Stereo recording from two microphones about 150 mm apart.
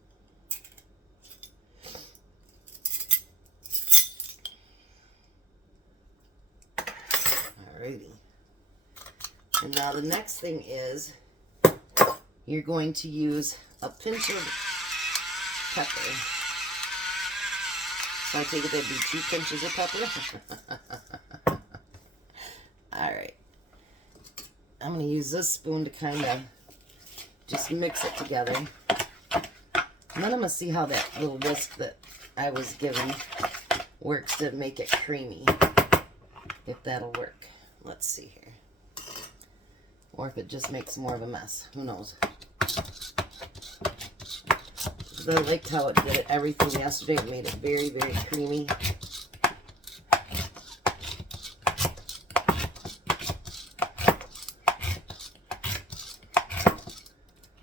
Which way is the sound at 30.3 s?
30° right (ahead or behind).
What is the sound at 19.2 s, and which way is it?
Speech, centre (ahead or behind).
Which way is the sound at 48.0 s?
5° left (ahead or behind).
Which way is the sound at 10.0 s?
45° right (ahead or behind).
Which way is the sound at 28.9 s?
5° left (ahead or behind).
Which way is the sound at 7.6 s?
45° right (ahead or behind).